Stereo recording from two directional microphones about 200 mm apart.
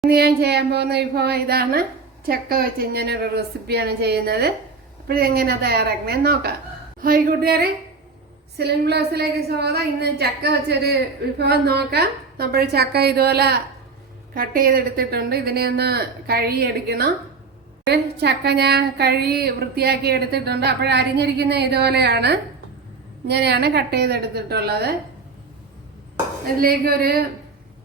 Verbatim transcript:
ഇന്ന് ഞാൻ ചെയ്യാൻ പോകുന്ന വിഭവം ഇതാണ്. ചക്ക വെച്ച് ഇങ്ങനൊരു റെസിപ്പിയാണ് ചെയ്യുന്നത്. അപ്പോഴെങ്ങനെ തയ്യാറാക്കണേന്ന് നോക്കാം. ഹായ് കൂട്ടുകാരെ, സിലിൻ ബ്ലൗസിലേക്ക് സ്വാഗതം. ഇന്ന് ചക്ക വെച്ചൊരു വിഭവം നോക്കാം. അപ്പോൾ ചക്ക ഇതുപോലെ കട്ട് ചെയ്തെടുത്തിട്ടുണ്ട്. ഇതിനെ ഒന്ന് കഴുകിയെടുക്കണം. ചക്ക ഞാൻ കഴുകി വൃത്തിയാക്കി എടുത്തിട്ടുണ്ട്. അപ്പോൾ അരിഞ്ഞിരിക്കുന്ന ഇതുപോലെയാണ്, ഇങ്ങനെയാണ് കട്ട് ചെയ്തെടുത്തിട്ടുള്ളത്. അതിലേക്ക് ഒരു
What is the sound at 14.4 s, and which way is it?
A woman's voice, 45° right (ahead or behind).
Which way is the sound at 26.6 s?
50° right (ahead or behind).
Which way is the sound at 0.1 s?
50° right (ahead or behind).